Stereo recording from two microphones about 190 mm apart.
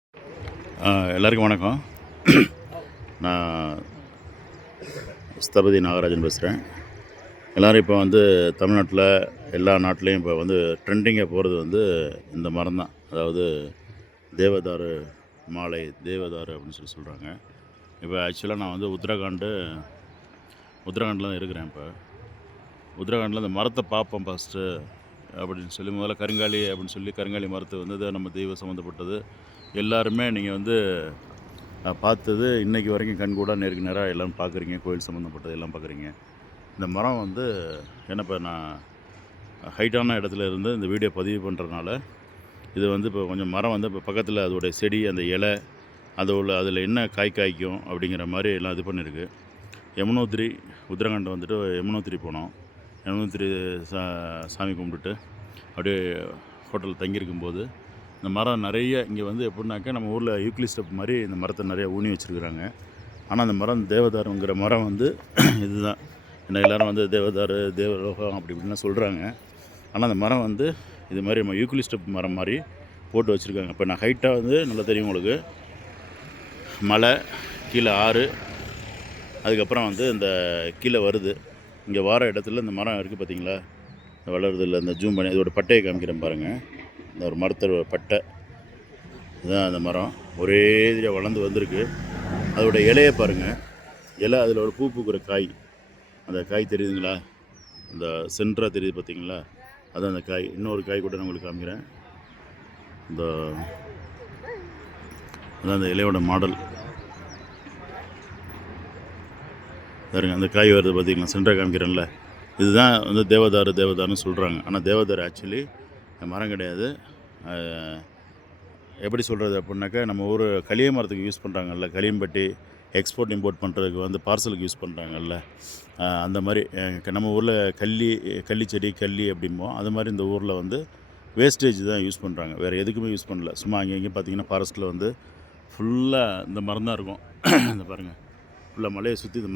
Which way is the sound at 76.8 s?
5° left (ahead or behind).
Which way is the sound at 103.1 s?
10° right (ahead or behind).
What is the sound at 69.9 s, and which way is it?
A man's voice, 15° left (ahead or behind).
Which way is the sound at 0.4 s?
5° left (ahead or behind).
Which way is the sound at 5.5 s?
10° right (ahead or behind).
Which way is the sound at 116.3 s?
5° right (ahead or behind).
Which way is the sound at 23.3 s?
5° left (ahead or behind).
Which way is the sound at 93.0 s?
10° right (ahead or behind).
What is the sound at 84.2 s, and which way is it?
Speech, 5° right (ahead or behind).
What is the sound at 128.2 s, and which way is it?
Speech, 25° left (ahead or behind).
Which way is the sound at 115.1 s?
15° right (ahead or behind).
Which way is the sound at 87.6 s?
5° right (ahead or behind).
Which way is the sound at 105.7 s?
5° right (ahead or behind).